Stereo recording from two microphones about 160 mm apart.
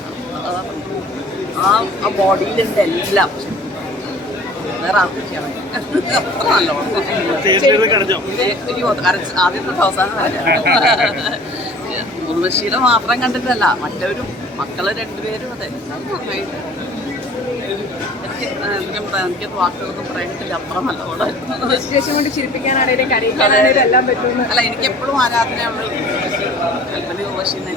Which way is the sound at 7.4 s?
30° right (ahead or behind).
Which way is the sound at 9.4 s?
10° left (ahead or behind).